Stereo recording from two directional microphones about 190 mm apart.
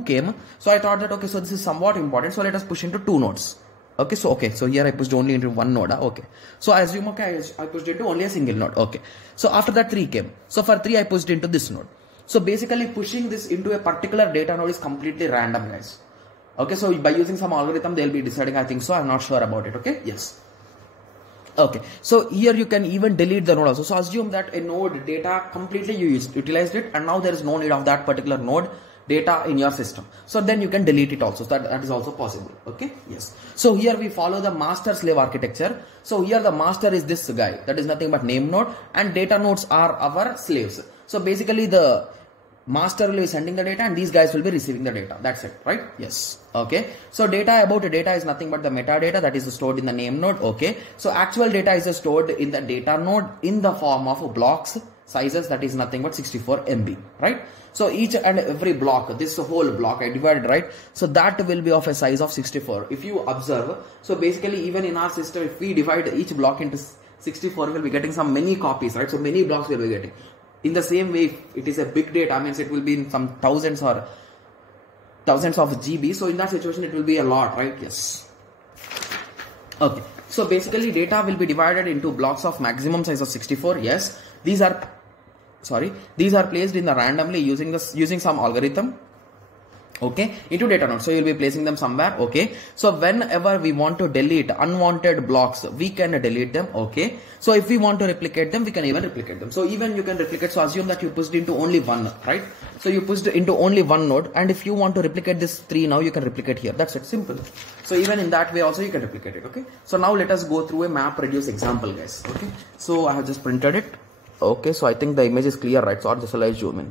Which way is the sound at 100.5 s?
35° left (ahead or behind).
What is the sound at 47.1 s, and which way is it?
Speech, 40° left (ahead or behind).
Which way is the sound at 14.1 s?
35° left (ahead or behind).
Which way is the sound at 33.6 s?
40° left (ahead or behind).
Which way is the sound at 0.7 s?
30° left (ahead or behind).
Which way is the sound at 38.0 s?
50° left (ahead or behind).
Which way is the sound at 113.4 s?
30° left (ahead or behind).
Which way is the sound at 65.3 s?
30° left (ahead or behind).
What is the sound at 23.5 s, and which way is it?
Speech, 60° left (ahead or behind).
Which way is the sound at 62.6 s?
30° left (ahead or behind).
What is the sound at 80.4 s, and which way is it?
Speech, 30° left (ahead or behind).